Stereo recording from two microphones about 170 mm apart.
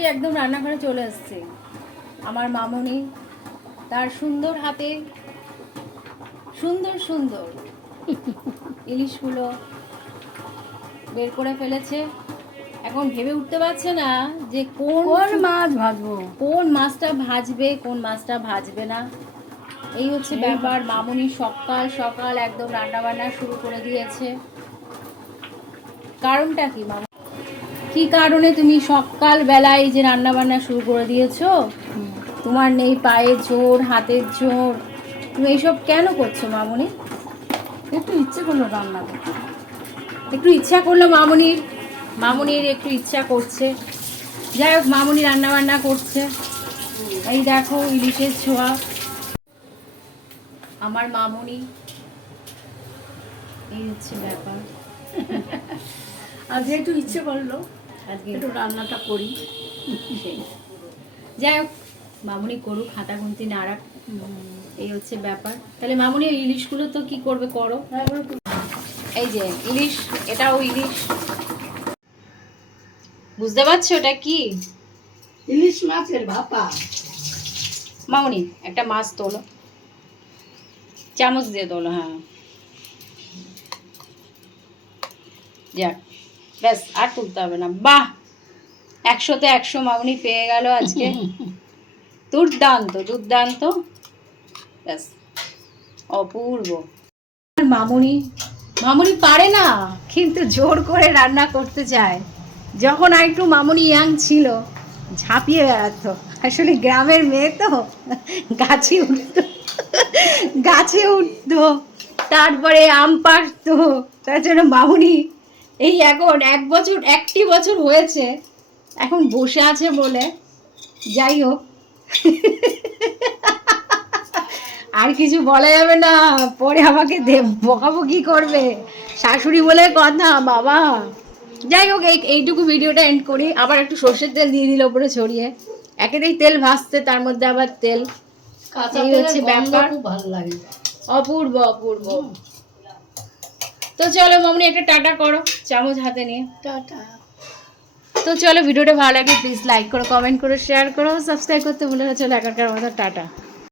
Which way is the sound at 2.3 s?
15° left (ahead or behind).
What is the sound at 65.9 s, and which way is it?
Speech, 40° right (ahead or behind).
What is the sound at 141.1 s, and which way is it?
Speech, 50° right (ahead or behind).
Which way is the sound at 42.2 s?
Centre (ahead or behind).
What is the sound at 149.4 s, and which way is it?
A woman's voice, 15° right (ahead or behind).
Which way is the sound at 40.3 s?
15° left (ahead or behind).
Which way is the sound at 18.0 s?
10° left (ahead or behind).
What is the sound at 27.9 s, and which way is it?
A woman's voice, 15° left (ahead or behind).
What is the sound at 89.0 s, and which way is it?
Speech, centre (ahead or behind).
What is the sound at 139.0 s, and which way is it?
Speech, 45° right (ahead or behind).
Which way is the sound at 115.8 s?
35° right (ahead or behind).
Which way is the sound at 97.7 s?
20° right (ahead or behind).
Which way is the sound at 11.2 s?
30° left (ahead or behind).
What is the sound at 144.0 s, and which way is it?
A woman's voice, 30° right (ahead or behind).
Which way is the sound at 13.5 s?
30° left (ahead or behind).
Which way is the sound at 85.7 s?
5° right (ahead or behind).